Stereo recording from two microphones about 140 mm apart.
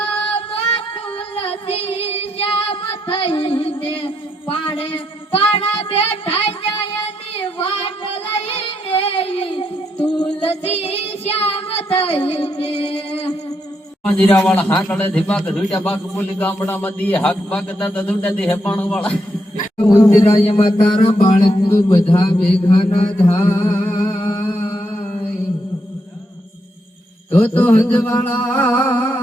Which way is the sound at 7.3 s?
45° left (ahead or behind).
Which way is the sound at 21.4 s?
35° left (ahead or behind).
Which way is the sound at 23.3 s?
15° left (ahead or behind).